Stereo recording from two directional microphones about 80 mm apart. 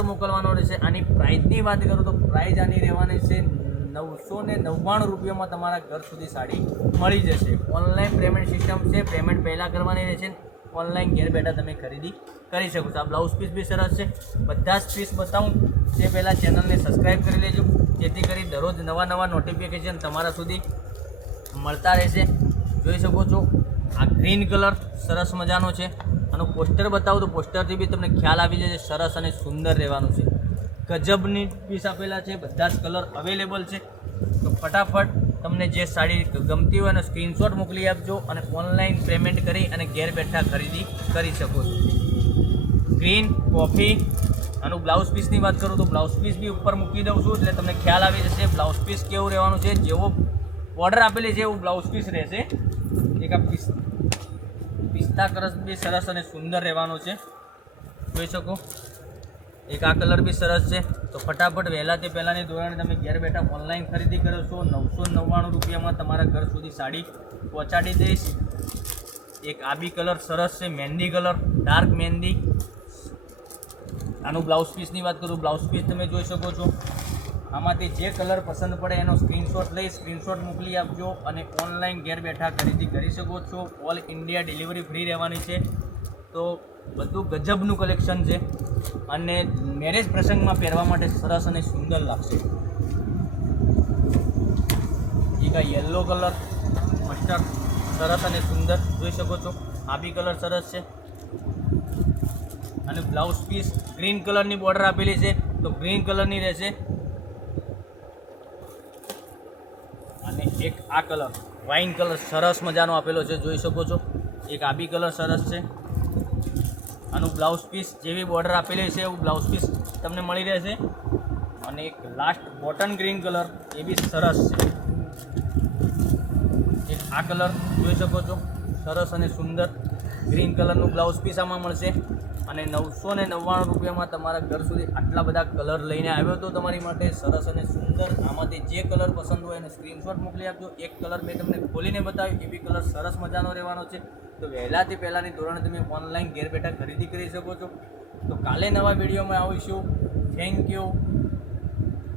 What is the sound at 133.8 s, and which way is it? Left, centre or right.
Speech, left.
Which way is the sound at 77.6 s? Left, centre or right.
Left.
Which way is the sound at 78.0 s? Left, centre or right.
Left.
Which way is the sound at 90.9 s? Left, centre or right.
Left.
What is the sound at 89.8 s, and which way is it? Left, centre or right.
Speech, left.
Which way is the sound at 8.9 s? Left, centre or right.
Left.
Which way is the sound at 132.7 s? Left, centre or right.
Left.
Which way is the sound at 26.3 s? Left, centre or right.
Centre.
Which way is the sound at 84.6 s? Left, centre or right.
Centre.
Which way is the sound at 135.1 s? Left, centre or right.
Left.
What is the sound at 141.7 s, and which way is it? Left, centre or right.
Speech, centre.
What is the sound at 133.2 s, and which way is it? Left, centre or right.
Speech, centre.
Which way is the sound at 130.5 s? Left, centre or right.
Left.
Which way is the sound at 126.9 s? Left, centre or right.
Centre.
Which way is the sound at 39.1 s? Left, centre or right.
Centre.